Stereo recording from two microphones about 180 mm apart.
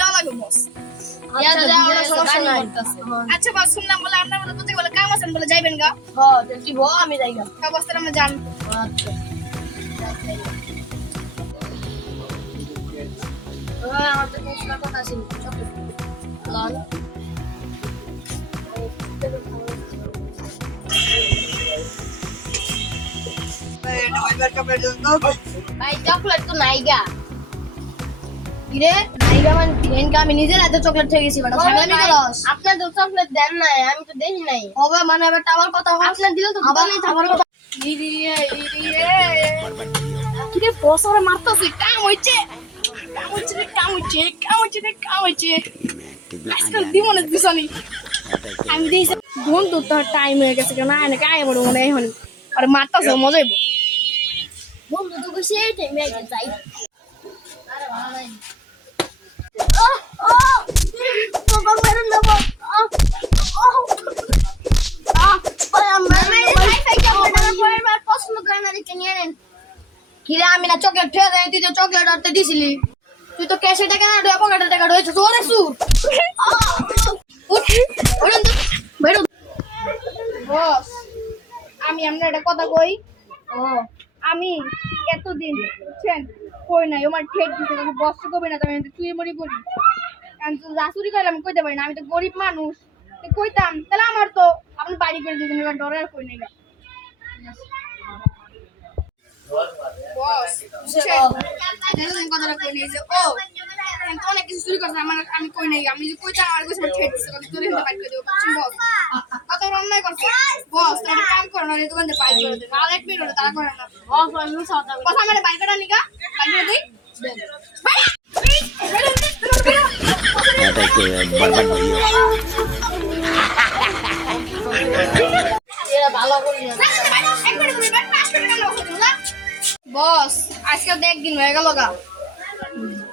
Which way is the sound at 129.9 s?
15° left (ahead or behind).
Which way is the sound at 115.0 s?
25° left (ahead or behind).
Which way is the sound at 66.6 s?
Centre (ahead or behind).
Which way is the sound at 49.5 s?
20° left (ahead or behind).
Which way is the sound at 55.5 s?
5° left (ahead or behind).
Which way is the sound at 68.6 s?
20° left (ahead or behind).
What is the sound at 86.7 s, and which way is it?
A woman's voice, 10° left (ahead or behind).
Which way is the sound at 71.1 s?
20° left (ahead or behind).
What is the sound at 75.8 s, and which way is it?
A woman's voice, centre (ahead or behind).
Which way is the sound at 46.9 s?
10° left (ahead or behind).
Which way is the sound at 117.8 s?
20° left (ahead or behind).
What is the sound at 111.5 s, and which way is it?
A woman's voice, 20° left (ahead or behind).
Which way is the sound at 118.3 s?
Centre (ahead or behind).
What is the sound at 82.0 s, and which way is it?
A woman's voice, 15° left (ahead or behind).